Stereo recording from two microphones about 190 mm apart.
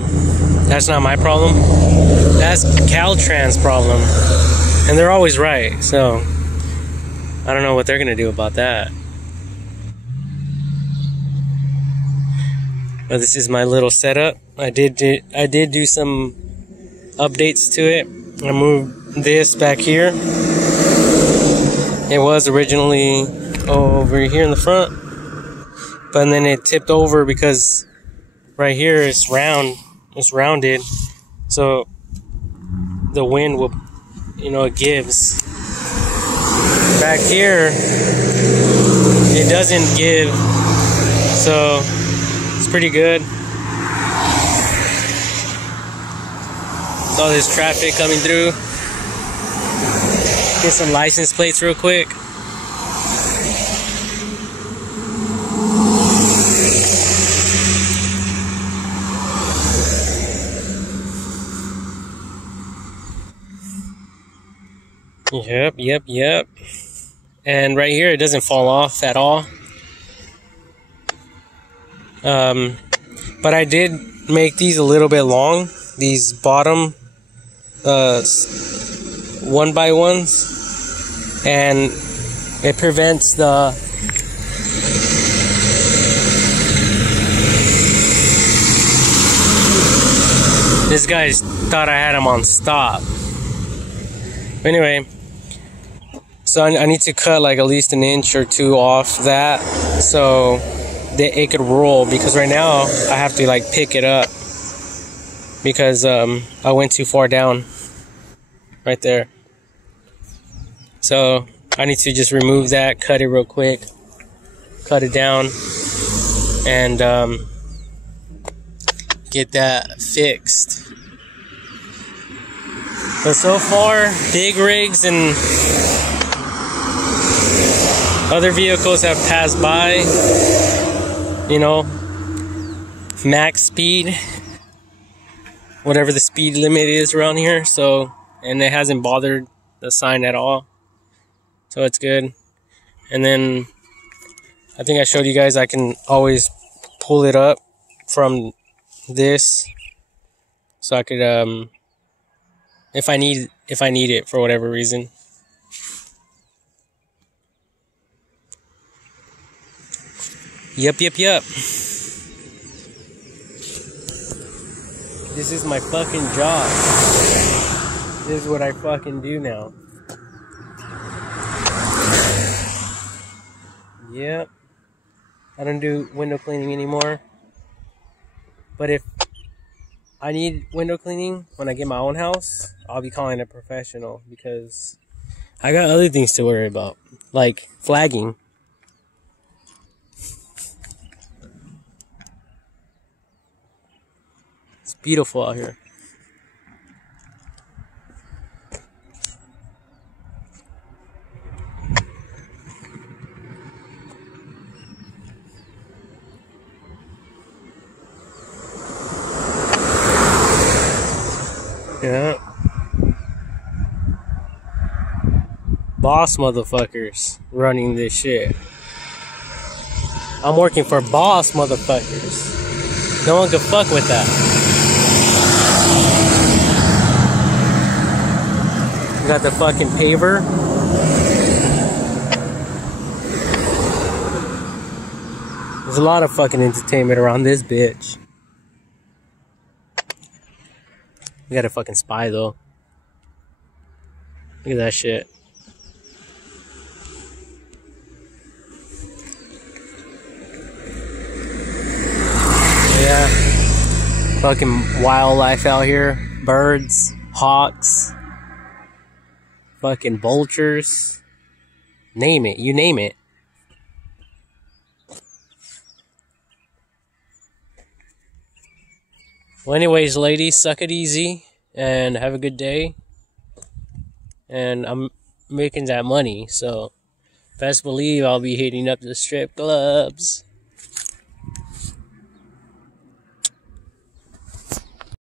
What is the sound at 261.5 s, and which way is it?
Music, 40° right (ahead or behind).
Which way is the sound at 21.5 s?
40° right (ahead or behind).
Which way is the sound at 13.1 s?
10° left (ahead or behind).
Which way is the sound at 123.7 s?
5° left (ahead or behind).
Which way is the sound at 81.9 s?
60° left (ahead or behind).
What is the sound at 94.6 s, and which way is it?
A man's voice, centre (ahead or behind).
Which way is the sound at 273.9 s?
20° right (ahead or behind).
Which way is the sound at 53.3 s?
55° left (ahead or behind).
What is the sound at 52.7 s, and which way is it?
Vehicle, 10° left (ahead or behind).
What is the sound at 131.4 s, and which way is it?
Speech, 10° left (ahead or behind).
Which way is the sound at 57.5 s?
35° left (ahead or behind).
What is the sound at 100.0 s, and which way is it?
Speech, 10° left (ahead or behind).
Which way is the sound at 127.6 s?
50° left (ahead or behind).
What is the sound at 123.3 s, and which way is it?
Speech, 10° right (ahead or behind).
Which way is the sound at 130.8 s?
30° left (ahead or behind).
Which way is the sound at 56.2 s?
55° left (ahead or behind).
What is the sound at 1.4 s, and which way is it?
Speech, 35° right (ahead or behind).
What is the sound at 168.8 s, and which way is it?
Speech, 10° left (ahead or behind).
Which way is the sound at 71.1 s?
25° left (ahead or behind).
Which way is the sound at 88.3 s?
65° left (ahead or behind).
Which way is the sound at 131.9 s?
25° left (ahead or behind).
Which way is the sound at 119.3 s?
Centre (ahead or behind).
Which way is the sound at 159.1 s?
55° left (ahead or behind).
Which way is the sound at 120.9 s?
30° right (ahead or behind).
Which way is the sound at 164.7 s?
50° right (ahead or behind).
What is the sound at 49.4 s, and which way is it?
Vehicle, 20° left (ahead or behind).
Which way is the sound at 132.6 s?
25° left (ahead or behind).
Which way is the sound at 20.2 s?
40° left (ahead or behind).